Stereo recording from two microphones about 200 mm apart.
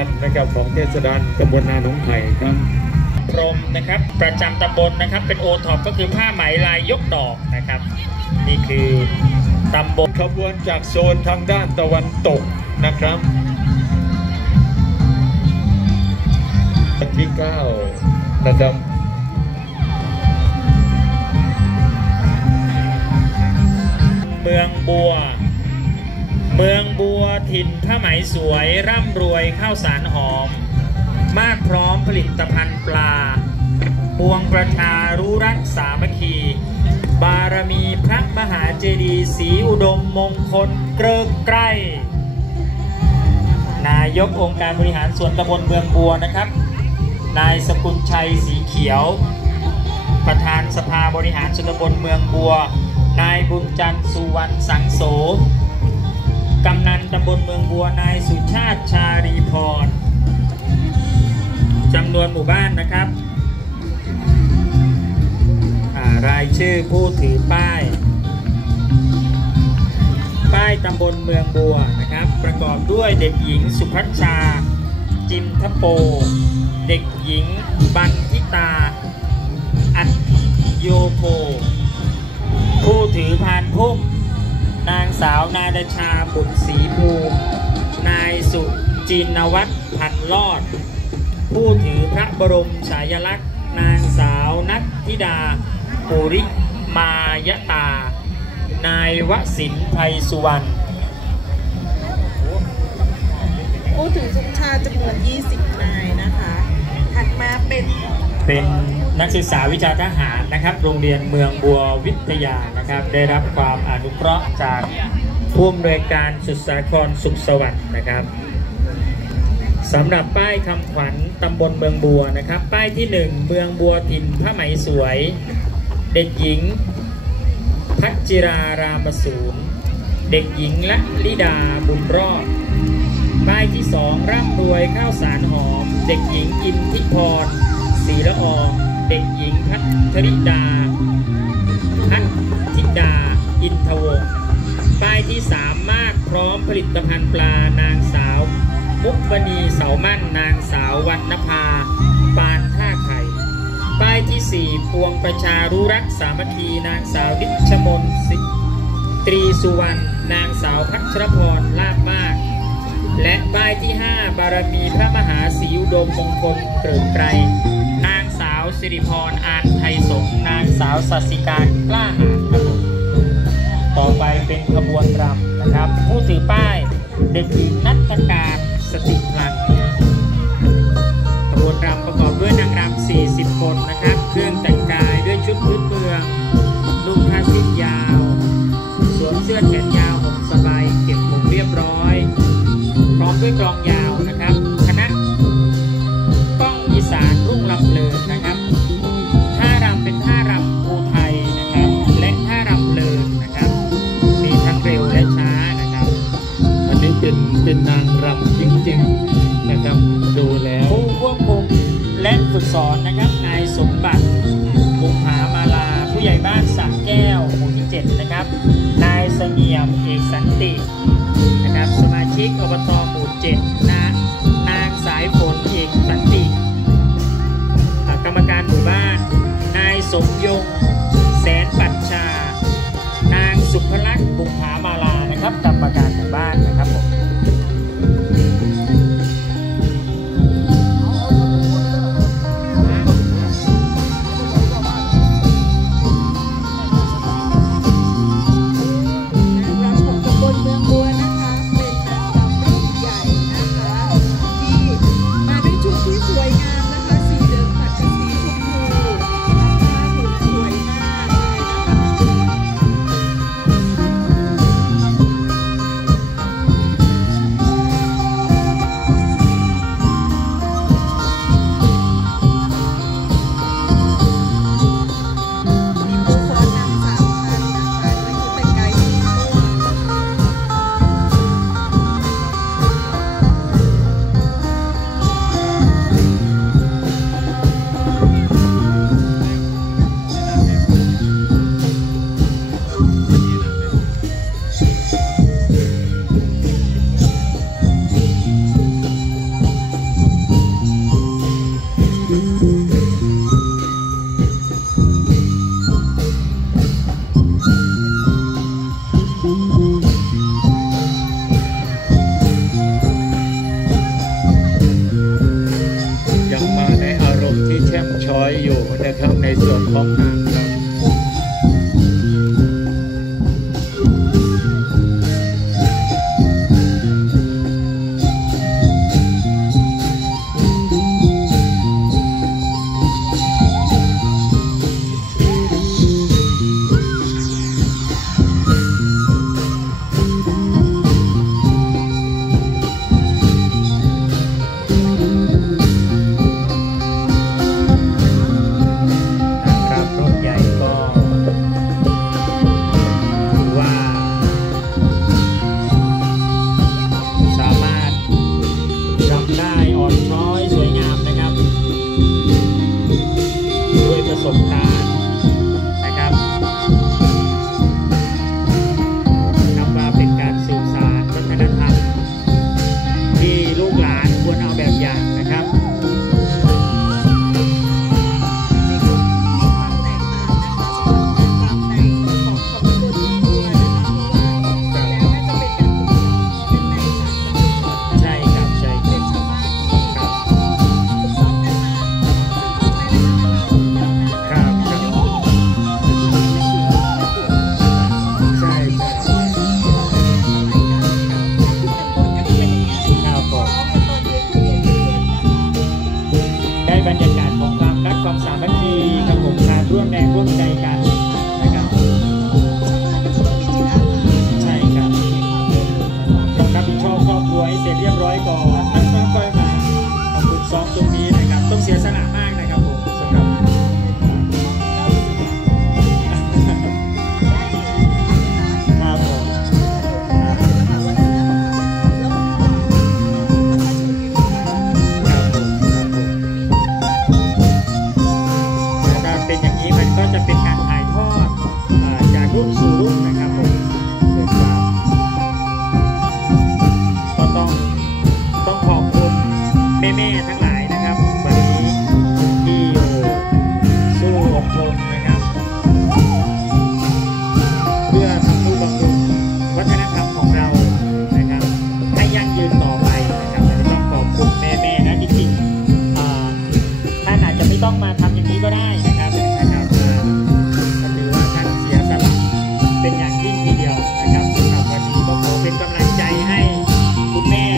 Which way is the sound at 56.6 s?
35° left (ahead or behind).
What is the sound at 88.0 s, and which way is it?
Speech, 50° left (ahead or behind).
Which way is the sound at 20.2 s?
10° right (ahead or behind).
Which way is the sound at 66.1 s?
60° left (ahead or behind).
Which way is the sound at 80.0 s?
30° right (ahead or behind).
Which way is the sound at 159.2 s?
55° left (ahead or behind).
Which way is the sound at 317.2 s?
55° left (ahead or behind).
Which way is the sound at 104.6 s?
60° left (ahead or behind).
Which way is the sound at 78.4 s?
55° left (ahead or behind).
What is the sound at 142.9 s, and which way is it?
Speech, 60° left (ahead or behind).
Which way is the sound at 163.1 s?
55° left (ahead or behind).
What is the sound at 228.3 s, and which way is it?
Music, 60° left (ahead or behind).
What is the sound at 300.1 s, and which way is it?
Music, 25° right (ahead or behind).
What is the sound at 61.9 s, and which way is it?
Speech, 55° left (ahead or behind).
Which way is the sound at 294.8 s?
55° right (ahead or behind).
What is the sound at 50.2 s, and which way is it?
Speech, 45° left (ahead or behind).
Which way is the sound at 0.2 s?
60° left (ahead or behind).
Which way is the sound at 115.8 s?
55° left (ahead or behind).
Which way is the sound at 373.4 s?
50° left (ahead or behind).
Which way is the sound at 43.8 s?
45° left (ahead or behind).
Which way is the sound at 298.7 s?
25° right (ahead or behind).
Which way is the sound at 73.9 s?
45° left (ahead or behind).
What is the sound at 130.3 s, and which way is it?
Speech, 60° left (ahead or behind).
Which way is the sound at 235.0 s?
25° left (ahead or behind).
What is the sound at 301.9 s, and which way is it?
Music, 55° right (ahead or behind).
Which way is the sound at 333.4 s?
25° right (ahead or behind).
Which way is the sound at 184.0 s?
60° left (ahead or behind).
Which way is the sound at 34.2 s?
55° left (ahead or behind).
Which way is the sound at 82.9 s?
45° left (ahead or behind).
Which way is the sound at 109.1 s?
35° right (ahead or behind).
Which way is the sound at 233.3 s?
50° left (ahead or behind).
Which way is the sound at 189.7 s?
60° left (ahead or behind).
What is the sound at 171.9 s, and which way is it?
Music, 25° right (ahead or behind).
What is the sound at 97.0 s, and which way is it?
Speech, 50° left (ahead or behind).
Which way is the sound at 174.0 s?
30° right (ahead or behind).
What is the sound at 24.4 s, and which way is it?
Speech, 65° left (ahead or behind).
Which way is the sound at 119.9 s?
55° left (ahead or behind).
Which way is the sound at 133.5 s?
60° left (ahead or behind).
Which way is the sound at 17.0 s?
60° left (ahead or behind).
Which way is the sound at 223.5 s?
60° left (ahead or behind).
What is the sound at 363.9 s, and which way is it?
Music, 30° right (ahead or behind).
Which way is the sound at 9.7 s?
65° left (ahead or behind).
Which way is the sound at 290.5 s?
20° right (ahead or behind).